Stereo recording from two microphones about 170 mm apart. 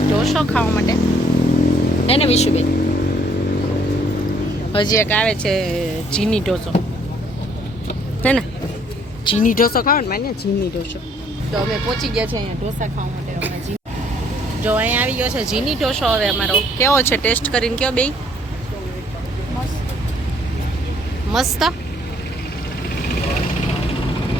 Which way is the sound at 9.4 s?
55° left (ahead or behind).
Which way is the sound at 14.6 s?
10° right (ahead or behind).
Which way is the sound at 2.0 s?
35° left (ahead or behind).